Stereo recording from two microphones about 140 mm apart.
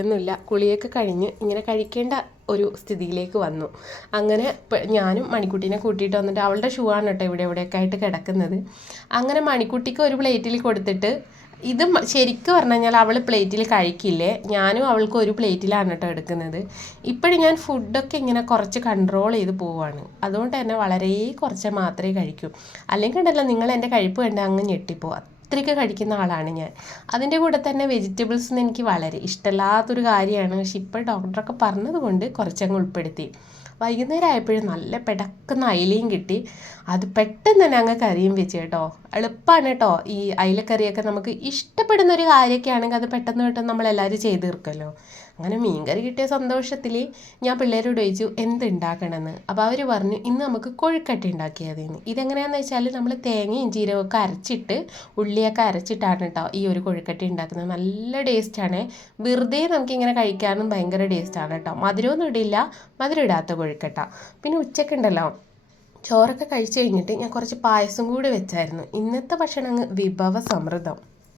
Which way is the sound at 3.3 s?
25° right (ahead or behind).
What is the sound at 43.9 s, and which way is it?
Speech, 25° right (ahead or behind).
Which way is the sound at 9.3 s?
5° left (ahead or behind).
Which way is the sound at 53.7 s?
5° left (ahead or behind).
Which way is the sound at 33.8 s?
5° left (ahead or behind).